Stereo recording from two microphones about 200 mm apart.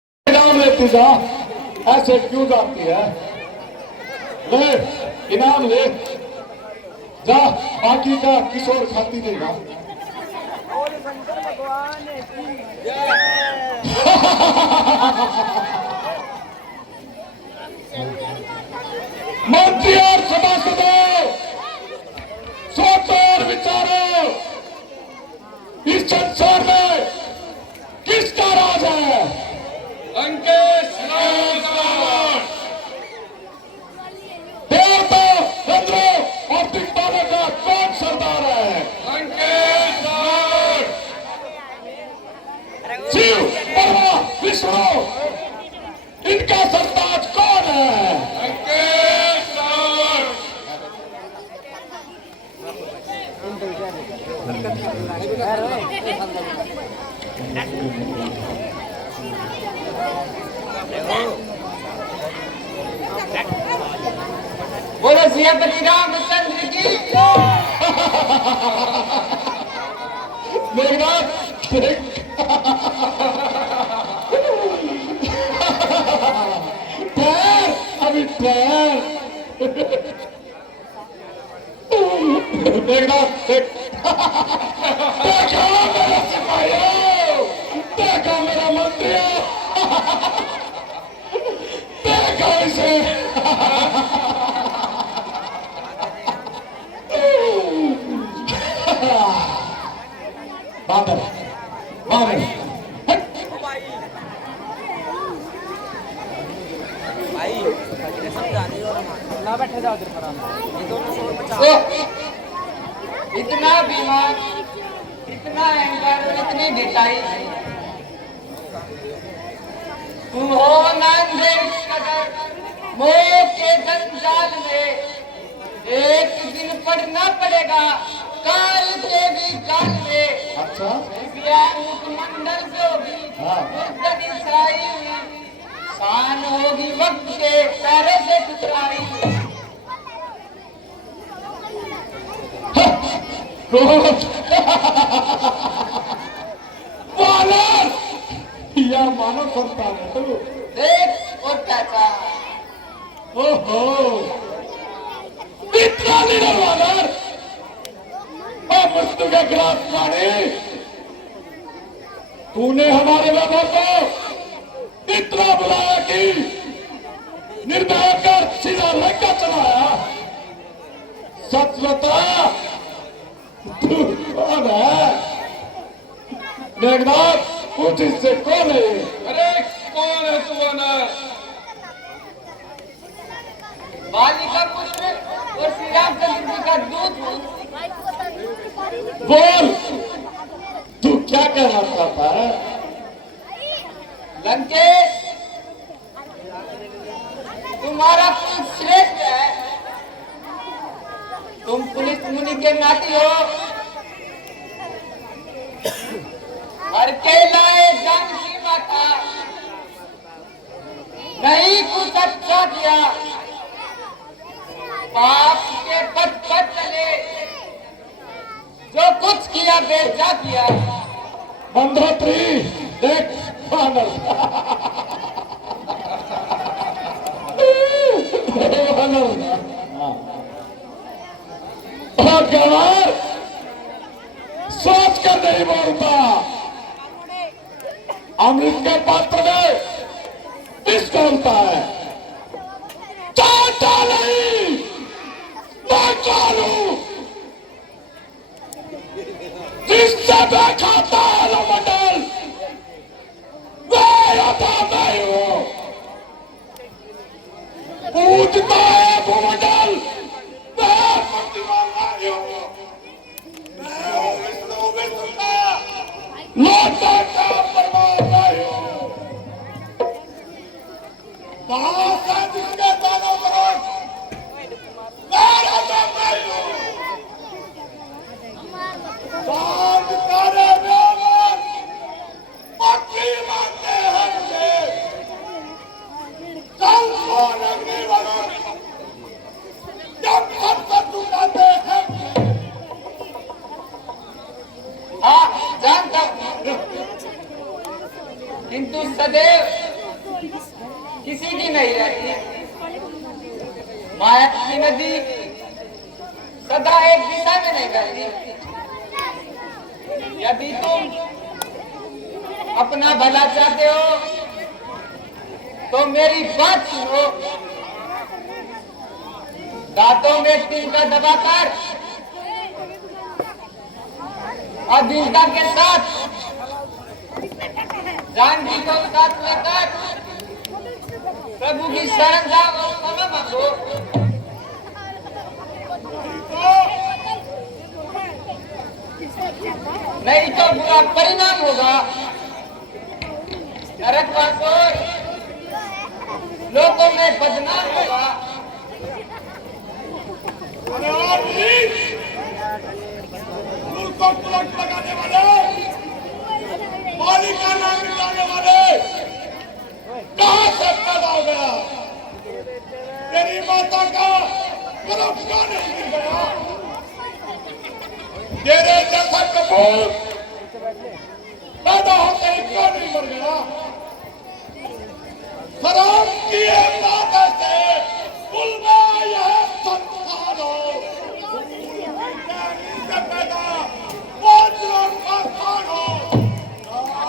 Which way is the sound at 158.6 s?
25° left (ahead or behind).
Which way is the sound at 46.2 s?
25° left (ahead or behind).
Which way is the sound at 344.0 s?
25° left (ahead or behind).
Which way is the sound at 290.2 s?
25° left (ahead or behind).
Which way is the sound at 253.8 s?
25° left (ahead or behind).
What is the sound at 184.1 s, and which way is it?
Speech, 25° left (ahead or behind).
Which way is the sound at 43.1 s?
25° left (ahead or behind).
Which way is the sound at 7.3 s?
25° left (ahead or behind).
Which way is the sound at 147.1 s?
25° left (ahead or behind).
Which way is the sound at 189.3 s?
25° left (ahead or behind).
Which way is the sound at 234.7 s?
25° left (ahead or behind).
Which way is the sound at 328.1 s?
25° left (ahead or behind).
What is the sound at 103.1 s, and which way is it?
Chatter, 25° left (ahead or behind).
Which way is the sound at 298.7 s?
25° left (ahead or behind).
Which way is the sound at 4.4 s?
25° left (ahead or behind).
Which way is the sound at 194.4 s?
25° left (ahead or behind).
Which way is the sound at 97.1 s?
25° left (ahead or behind).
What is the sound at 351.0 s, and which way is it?
Vehicle, 25° left (ahead or behind).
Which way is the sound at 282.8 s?
25° left (ahead or behind).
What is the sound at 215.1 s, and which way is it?
Speech, 25° left (ahead or behind).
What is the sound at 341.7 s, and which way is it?
Chatter, 25° left (ahead or behind).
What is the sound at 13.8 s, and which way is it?
Speech, 25° left (ahead or behind).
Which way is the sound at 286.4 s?
25° left (ahead or behind).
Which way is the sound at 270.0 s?
25° left (ahead or behind).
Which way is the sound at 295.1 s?
25° left (ahead or behind).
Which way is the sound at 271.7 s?
25° left (ahead or behind).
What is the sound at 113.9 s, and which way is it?
Chatter, 25° left (ahead or behind).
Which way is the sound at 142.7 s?
25° left (ahead or behind).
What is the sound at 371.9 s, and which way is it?
Speech, 25° left (ahead or behind).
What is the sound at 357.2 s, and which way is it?
A man's voice, 25° left (ahead or behind).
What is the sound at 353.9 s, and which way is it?
Vehicle, 25° left (ahead or behind).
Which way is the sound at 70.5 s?
25° left (ahead or behind).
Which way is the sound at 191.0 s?
25° left (ahead or behind).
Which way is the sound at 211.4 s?
25° left (ahead or behind).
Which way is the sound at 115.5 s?
25° left (ahead or behind).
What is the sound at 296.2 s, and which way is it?
Chatter, 25° left (ahead or behind).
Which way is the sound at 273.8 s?
25° left (ahead or behind).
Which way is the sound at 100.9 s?
25° left (ahead or behind).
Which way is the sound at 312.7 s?
25° left (ahead or behind).